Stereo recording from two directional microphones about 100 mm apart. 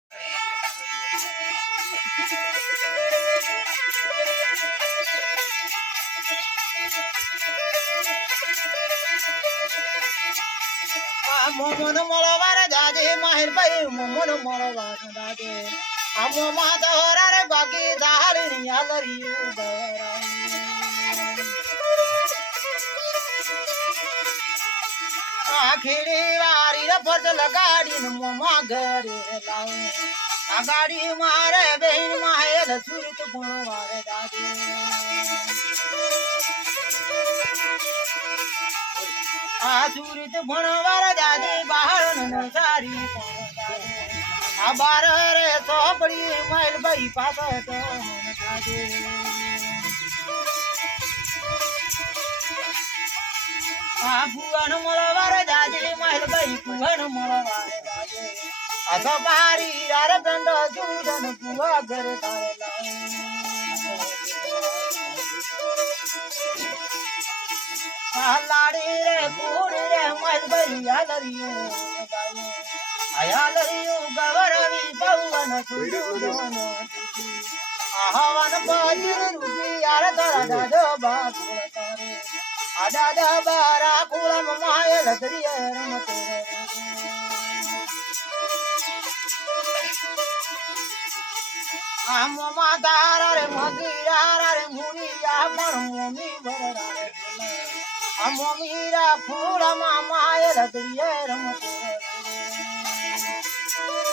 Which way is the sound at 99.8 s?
15° left (ahead or behind).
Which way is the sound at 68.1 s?
10° left (ahead or behind).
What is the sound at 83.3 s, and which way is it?
Music, 15° left (ahead or behind).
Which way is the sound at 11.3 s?
40° left (ahead or behind).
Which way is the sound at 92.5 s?
15° left (ahead or behind).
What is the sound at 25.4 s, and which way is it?
Music, 30° left (ahead or behind).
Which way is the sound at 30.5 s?
40° left (ahead or behind).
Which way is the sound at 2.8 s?
25° left (ahead or behind).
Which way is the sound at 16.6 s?
40° left (ahead or behind).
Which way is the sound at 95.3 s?
10° left (ahead or behind).